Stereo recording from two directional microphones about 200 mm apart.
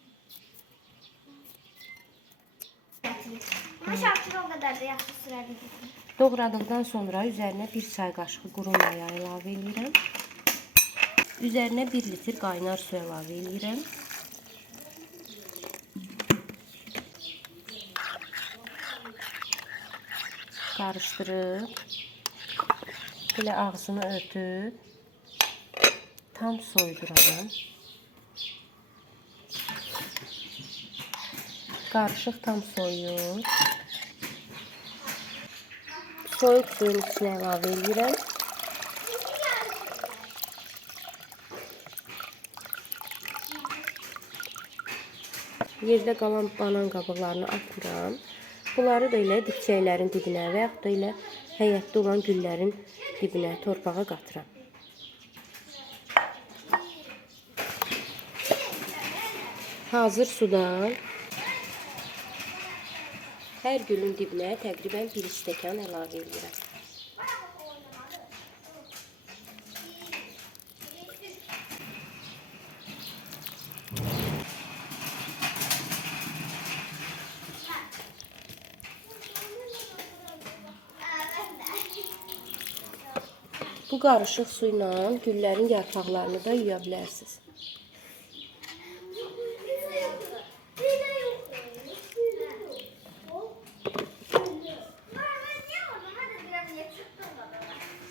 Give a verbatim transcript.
Şarkı o kadar da yaxşı sürəli gedir. Doğradıqdan sonra üzərinə bir çay qaşığı quru maya əlavə edirəm. Üzərinə bir litr qaynar su əlavə edirəm. Karıştırıb, belə ağzını örtüb, tam soyduralım. Qarışıq tam soyuyor. Soyuq suyun içine əlavə edirəm. Yerdə qalan banan qabıqlarını atıram. Bunları da elə dibçəklərin dibinə və yaxud da elə həyətdə olan güllərin dibinə, torpağa qatıram. Hazır sudan hər gülün dibinə təqribən bir stəkan əlavə edirəm. Bu qarışıq su ilə güllərin yarpaqlarını da yuya bilərsiniz.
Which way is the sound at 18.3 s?
10° left (ahead or behind).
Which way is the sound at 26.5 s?
15° left (ahead or behind).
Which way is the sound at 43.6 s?
Centre (ahead or behind).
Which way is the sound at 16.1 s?
50° left (ahead or behind).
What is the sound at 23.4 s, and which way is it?
Speech, 5° left (ahead or behind).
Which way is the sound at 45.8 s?
10° left (ahead or behind).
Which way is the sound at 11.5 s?
5° left (ahead or behind).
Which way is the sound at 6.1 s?
15° left (ahead or behind).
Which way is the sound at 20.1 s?
10° left (ahead or behind).